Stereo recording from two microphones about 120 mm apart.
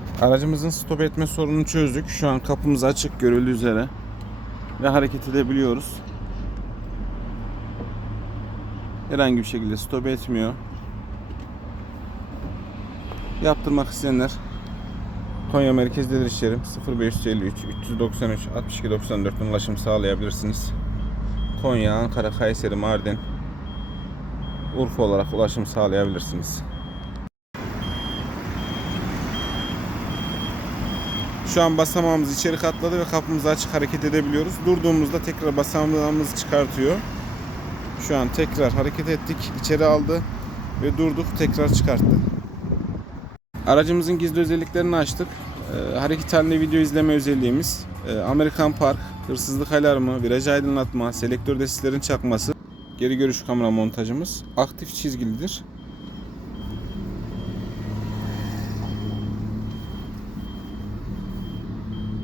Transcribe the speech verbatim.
Aracımızın stop etme sorununu çözdük. Şu an kapımız açık görüldüğü üzere ve hareket edebiliyoruz. Herhangi bir şekilde stop etmiyor. Yaptırmak isteyenler Konya merkezdedir iş yerim. sıfır beş elli üç üç yüz doksan üç altmış iki doksan dört'ten ulaşım sağlayabilirsiniz. Konya, Ankara, Kayseri, Mardin, Urfa olarak ulaşım sağlayabilirsiniz. Şu an basamağımız içeri katladı ve kapımızı açık hareket edebiliyoruz. Durduğumuzda tekrar basamağımızı çıkartıyor. Şu an tekrar hareket ettik, içeri aldı ve durduk, tekrar çıkarttı. Aracımızın gizli özelliklerini açtık. Ee, hareket halinde video izleme özelliğimiz, e, Amerikan Park, hırsızlık alarmı, viraj aydınlatma, selektör desislerin çakması, geri görüş kamera montajımız aktif çizgilidir.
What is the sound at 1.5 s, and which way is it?
Speech, 5° right (ahead or behind).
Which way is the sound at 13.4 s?
25° right (ahead or behind).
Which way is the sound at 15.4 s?
15° right (ahead or behind).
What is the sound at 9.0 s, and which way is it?
Speech, 20° right (ahead or behind).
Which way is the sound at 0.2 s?
15° right (ahead or behind).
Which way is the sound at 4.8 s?
15° right (ahead or behind).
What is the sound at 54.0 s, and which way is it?
Speech, 15° right (ahead or behind).